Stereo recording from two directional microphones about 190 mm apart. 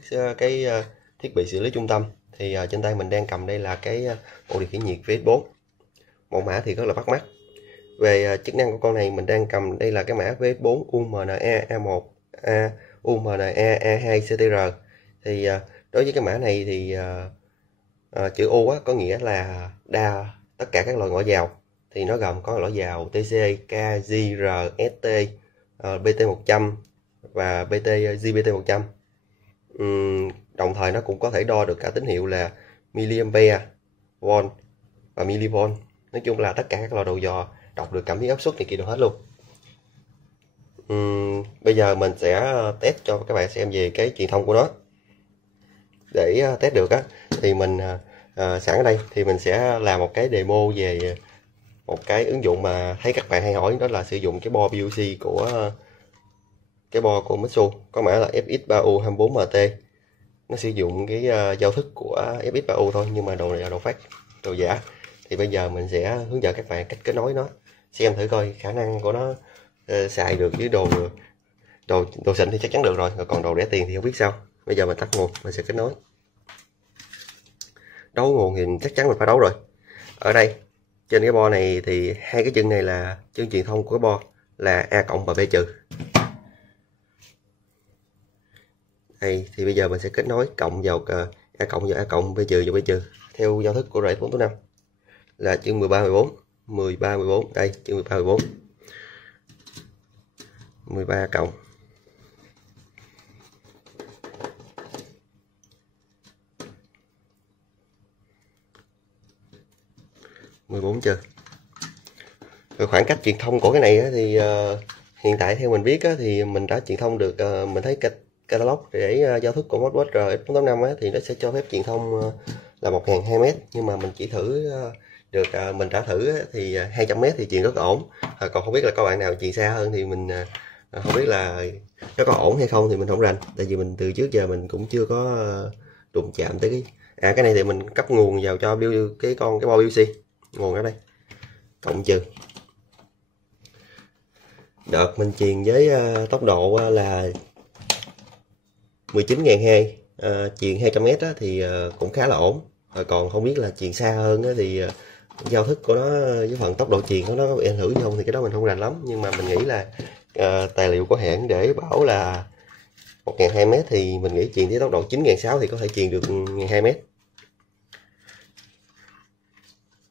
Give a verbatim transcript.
cái thiết bị xử lý trung tâm. Thì trên tay mình đang cầm đây là cái bộ điều khiển nhiệt vê ích bốn. Mẫu mã thì rất là bắt mắt. Về chức năng của con này mình đang cầm đây là cái mã vê ích bốn u em en e a một a u em en e a hai xê tê rờ. Thì đối với cái mã này thì uh, chữ U á, có nghĩa là đa tất cả các loại ngõ vào. Thì nó gồm có lõi vào tê xê, ca, giê, rờ, ét tê, uh, bê tê một trăm và bê tê, giê bê tê một trăm. Uhm, đồng thời nó cũng có thể đo được cả tín hiệu là miliampere, volt và milivolt. Nói chung là tất cả các loại đầu dò đọc được cảm biến áp suất này kia được hết luôn. Uhm, bây giờ mình sẽ test cho các bạn xem về cái truyền thông của nó. Để test được á thì mình uh, sẵn ở đây thì mình sẽ làm một cái demo về một cái ứng dụng mà thấy các bạn hay hỏi, đó là sử dụng cái bo pê u xê của uh, cái bo của Mitsu có mã là ép ích ba u hai mươi bốn em tê. Nó sử dụng cái uh, giao thức của ép ích ba u thôi, nhưng mà đồ này là đồ phát, đồ giả. Thì bây giờ mình sẽ hướng dẫn các bạn cách kết nối nó, xem thử coi khả năng của nó uh, xài được với đồ đồ đồ xịn thì chắc chắn được rồi, còn đồ rẻ tiền thì không biết sao. Bây giờ mình tắt nguồn, mình sẽ kết nối. Đấu nguồn thì chắc chắn mình phải đấu rồi. Ở đây trên cái bo này thì hai cái chân này là chân truyền thông của cái bo là A cộng và B trừ. Đây thì bây giờ mình sẽ kết nối cộng vào A cộng vào A cộng, B trừ vào B trừ theo giao thức của rờ bốn số năm là chân mười ba mười bốn, mười ba mười bốn. Đây chân mười ba mười bốn, mười ba cộng mười bốn trừ. Rồi khoảng cách truyền thông của cái này thì uh, hiện tại theo mình biết á, thì mình đã truyền thông được, uh, mình thấy catalog để uh, giao thức của Modbus rờ ích bốn tám năm á, thì nó sẽ cho phép truyền thông uh, là một nghìn hai trăm mét, nhưng mà mình chỉ thử uh, được uh, mình đã thử uh, thì uh, hai trăm mét thì truyền rất ổn. Uh, còn không biết là các bạn nào truyền xa hơn thì mình uh, không biết là nó có ổn hay không thì mình không rành, tại vì mình từ trước giờ mình cũng chưa có uh, đụng chạm tới cái à cái này thì mình cấp nguồn vào cho cái con cái bo pê u xê. Nguồn ở đây cộng trừ. Đợt mình truyền với uh, tốc độ uh, là mười chín nghìn hai trăm, uh, truyền hai trăm mét á, thì uh, cũng khá là ổn. Rồi còn không biết là truyền xa hơn á, thì uh, giao thức của nó với phần tốc độ truyền của nó có bị ảnh hưởng không thì cái đó mình không rành lắm, nhưng mà mình nghĩ là uh, tài liệu của hãng để bảo là một nghìn hai trăm mét thì mình nghĩ truyền với tốc độ chín nghìn sáu trăm thì có thể truyền được một nghìn hai trăm mét.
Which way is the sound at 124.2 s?
30° right (ahead or behind).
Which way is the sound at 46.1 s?
10° right (ahead or behind).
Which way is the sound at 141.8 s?
45° right (ahead or behind).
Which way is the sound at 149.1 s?
55° right (ahead or behind).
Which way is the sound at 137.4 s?
35° right (ahead or behind).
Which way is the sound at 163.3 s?
15° right (ahead or behind).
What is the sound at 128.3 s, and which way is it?
Speech, 30° right (ahead or behind).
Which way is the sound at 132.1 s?
55° right (ahead or behind).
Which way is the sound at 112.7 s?
Centre (ahead or behind).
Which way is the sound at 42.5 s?
5° right (ahead or behind).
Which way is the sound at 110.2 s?
15° right (ahead or behind).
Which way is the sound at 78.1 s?
10° right (ahead or behind).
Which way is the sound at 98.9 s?
10° right (ahead or behind).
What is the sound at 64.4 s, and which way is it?
Speech, centre (ahead or behind).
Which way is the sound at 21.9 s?
10° right (ahead or behind).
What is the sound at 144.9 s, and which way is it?
Speech, 60° right (ahead or behind).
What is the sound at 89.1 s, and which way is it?
Speech, 20° right (ahead or behind).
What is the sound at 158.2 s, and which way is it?
Speech, 35° right (ahead or behind).